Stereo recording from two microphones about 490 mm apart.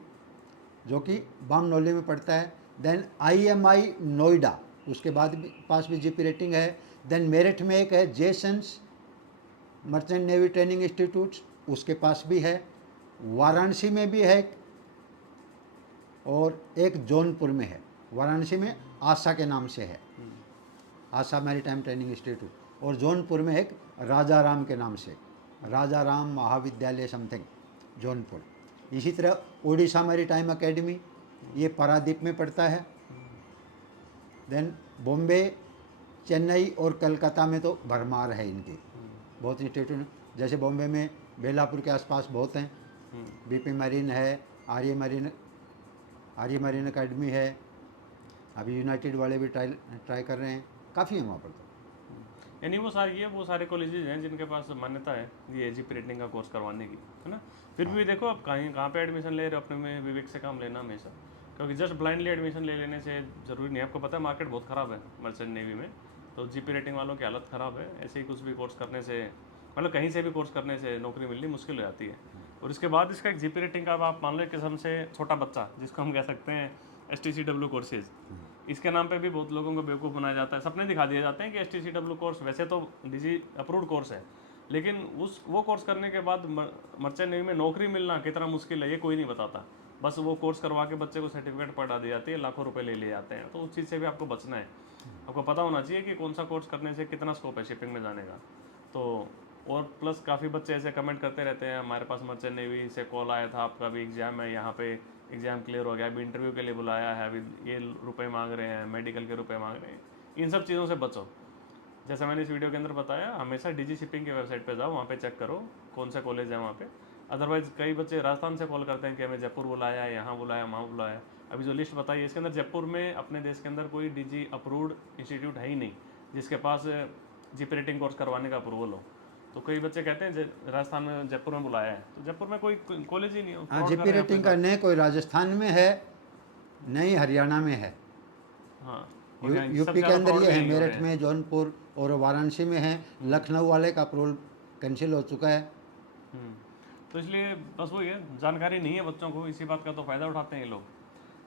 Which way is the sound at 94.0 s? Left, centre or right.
Left.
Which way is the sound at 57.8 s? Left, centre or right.
Left.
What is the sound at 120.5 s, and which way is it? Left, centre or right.
Speech, left.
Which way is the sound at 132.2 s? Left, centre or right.
Left.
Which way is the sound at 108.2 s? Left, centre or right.
Left.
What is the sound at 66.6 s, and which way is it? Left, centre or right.
A man's voice, left.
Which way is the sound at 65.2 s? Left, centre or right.
Left.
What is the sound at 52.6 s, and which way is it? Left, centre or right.
A man's voice, left.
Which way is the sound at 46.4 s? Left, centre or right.
Right.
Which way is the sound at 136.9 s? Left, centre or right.
Right.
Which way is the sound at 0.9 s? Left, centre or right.
Right.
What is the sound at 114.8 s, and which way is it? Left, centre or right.
Speech, left.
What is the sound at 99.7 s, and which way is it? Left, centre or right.
Speech, left.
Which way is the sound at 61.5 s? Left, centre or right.
Left.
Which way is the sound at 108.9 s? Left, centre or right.
Left.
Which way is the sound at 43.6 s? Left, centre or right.
Right.